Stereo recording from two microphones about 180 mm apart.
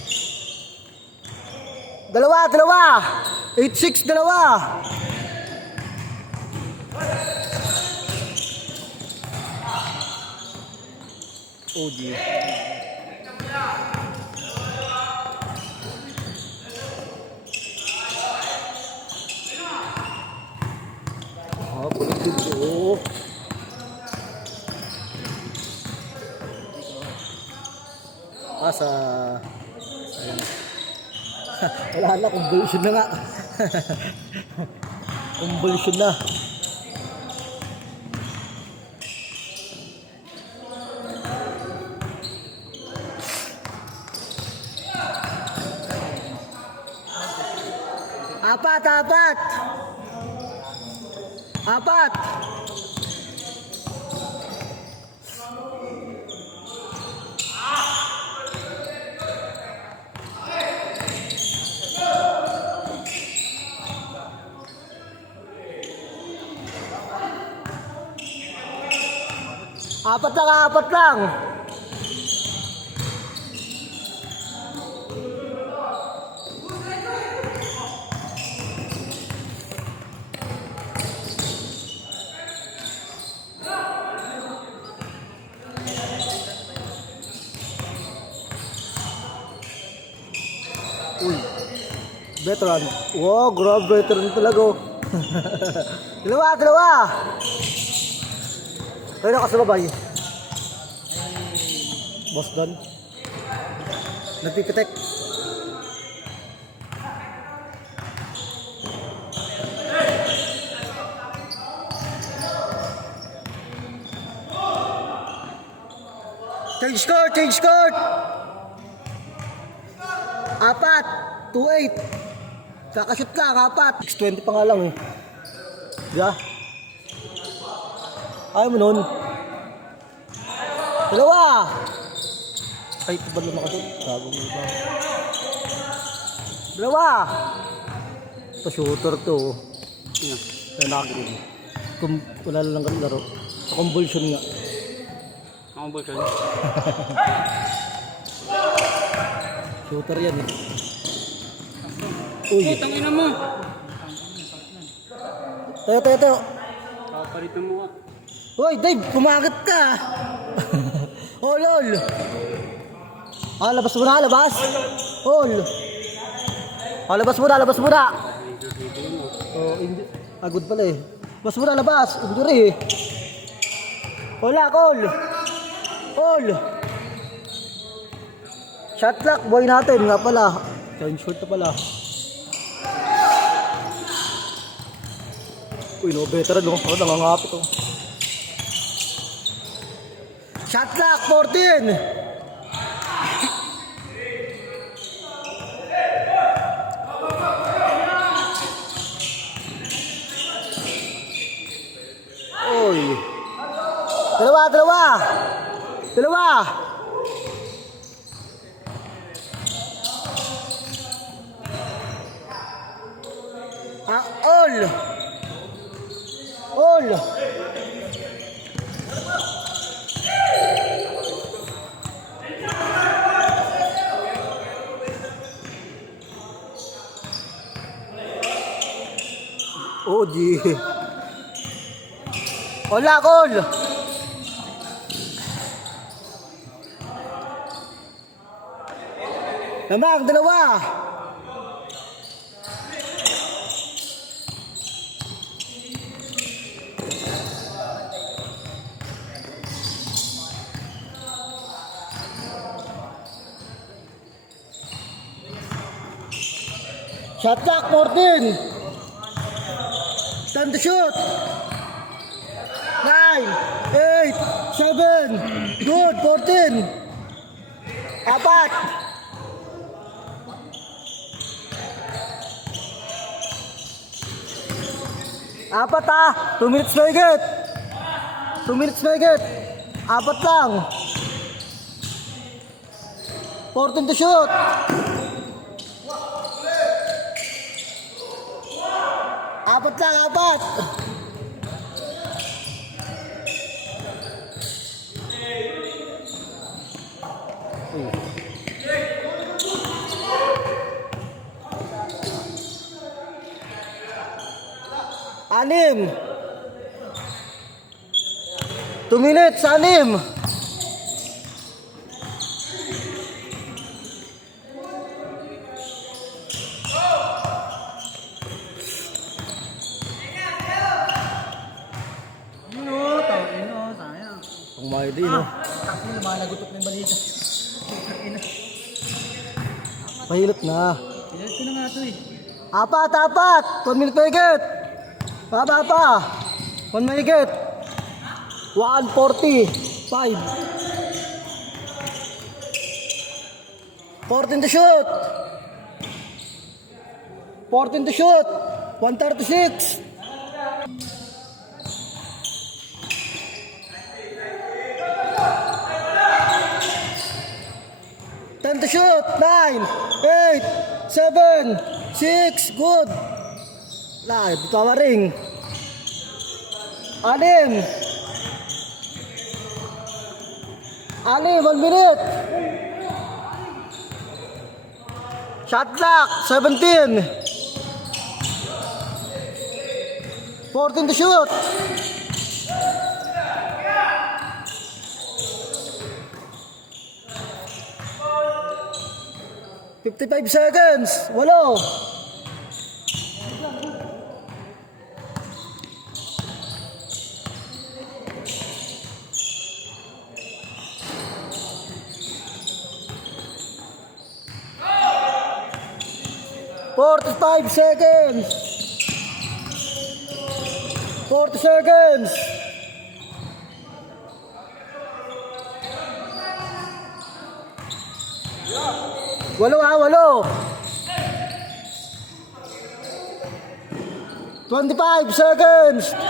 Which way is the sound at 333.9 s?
5° left (ahead or behind).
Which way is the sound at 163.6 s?
20° right (ahead or behind).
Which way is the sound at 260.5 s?
55° right (ahead or behind).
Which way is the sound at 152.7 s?
70° right (ahead or behind).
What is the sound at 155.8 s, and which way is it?
A woman's voice, 40° right (ahead or behind).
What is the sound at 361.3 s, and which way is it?
Speech, 35° right (ahead or behind).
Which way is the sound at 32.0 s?
45° right (ahead or behind).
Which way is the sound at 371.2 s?
30° right (ahead or behind).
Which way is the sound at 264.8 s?
40° right (ahead or behind).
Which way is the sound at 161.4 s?
50° right (ahead or behind).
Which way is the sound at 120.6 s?
60° right (ahead or behind).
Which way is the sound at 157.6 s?
75° right (ahead or behind).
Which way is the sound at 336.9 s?
Centre (ahead or behind).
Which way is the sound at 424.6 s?
30° left (ahead or behind).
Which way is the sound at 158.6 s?
30° right (ahead or behind).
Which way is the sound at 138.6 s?
15° left (ahead or behind).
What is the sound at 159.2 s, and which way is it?
A woman's voice, 50° right (ahead or behind).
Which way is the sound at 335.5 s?
15° left (ahead or behind).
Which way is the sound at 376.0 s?
Centre (ahead or behind).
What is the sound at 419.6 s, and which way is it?
Speech, 5° right (ahead or behind).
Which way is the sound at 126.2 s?
25° right (ahead or behind).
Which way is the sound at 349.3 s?
35° right (ahead or behind).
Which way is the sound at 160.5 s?
40° right (ahead or behind).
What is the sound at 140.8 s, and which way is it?
Speech, 10° left (ahead or behind).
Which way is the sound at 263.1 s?
45° right (ahead or behind).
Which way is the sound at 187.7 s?
10° left (ahead or behind).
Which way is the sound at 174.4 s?
35° left (ahead or behind).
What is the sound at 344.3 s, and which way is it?
A man's voice, 50° right (ahead or behind).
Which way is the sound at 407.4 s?
30° right (ahead or behind).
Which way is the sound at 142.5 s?
40° left (ahead or behind).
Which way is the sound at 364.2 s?
45° right (ahead or behind).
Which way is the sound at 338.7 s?
25° right (ahead or behind).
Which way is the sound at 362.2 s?
50° right (ahead or behind).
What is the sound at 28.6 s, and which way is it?
Speech, 60° right (ahead or behind).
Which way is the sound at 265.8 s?
50° right (ahead or behind).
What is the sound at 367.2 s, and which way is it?
Speech, 35° right (ahead or behind).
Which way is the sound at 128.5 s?
35° right (ahead or behind).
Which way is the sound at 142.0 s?
30° left (ahead or behind).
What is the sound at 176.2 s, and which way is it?
Speech, 45° left (ahead or behind).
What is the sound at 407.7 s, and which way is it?
Speech, 45° right (ahead or behind).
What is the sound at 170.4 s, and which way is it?
A man's voice, 30° left (ahead or behind).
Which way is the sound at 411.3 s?
40° right (ahead or behind).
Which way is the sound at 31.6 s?
60° right (ahead or behind).